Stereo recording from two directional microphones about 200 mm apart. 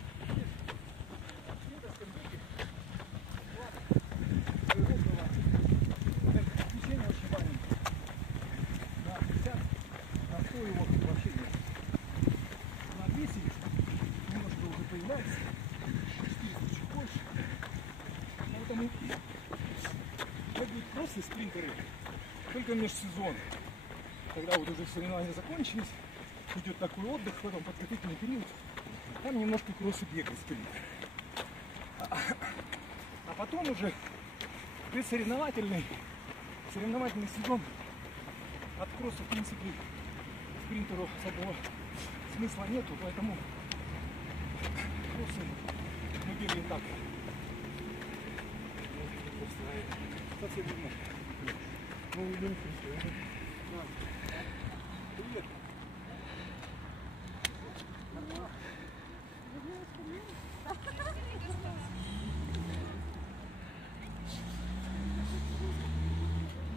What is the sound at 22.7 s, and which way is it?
Speech, 15° left (ahead or behind).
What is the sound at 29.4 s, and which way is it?
Speech, 15° left (ahead or behind).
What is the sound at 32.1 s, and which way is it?
Duck, 15° left (ahead or behind).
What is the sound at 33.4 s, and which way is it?
Speech, 5° left (ahead or behind).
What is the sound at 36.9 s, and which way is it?
Speech, centre (ahead or behind).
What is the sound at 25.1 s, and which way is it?
Speech, 20° left (ahead or behind).